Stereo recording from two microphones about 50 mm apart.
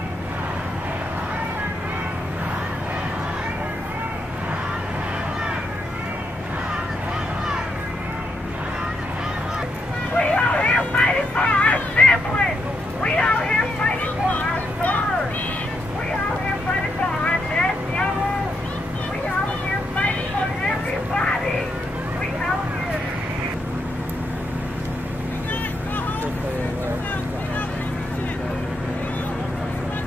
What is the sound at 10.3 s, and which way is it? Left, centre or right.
Vehicle, left.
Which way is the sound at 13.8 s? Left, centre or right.
Left.